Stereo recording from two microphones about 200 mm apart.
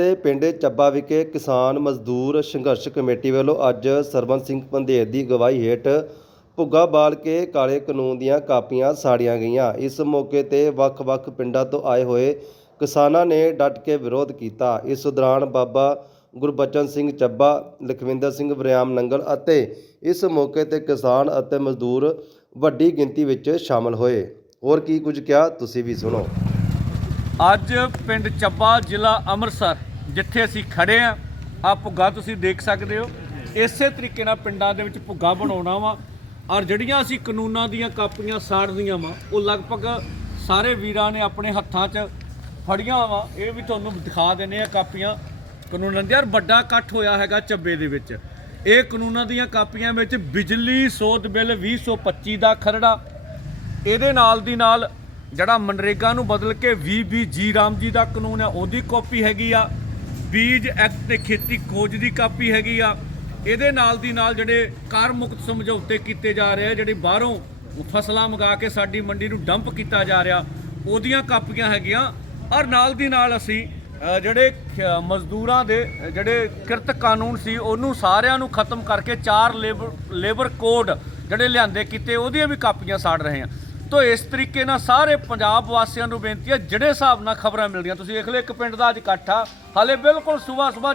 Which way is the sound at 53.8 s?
15° right (ahead or behind).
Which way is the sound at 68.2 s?
65° left (ahead or behind).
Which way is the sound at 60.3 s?
45° left (ahead or behind).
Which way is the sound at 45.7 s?
45° right (ahead or behind).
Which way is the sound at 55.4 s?
10° left (ahead or behind).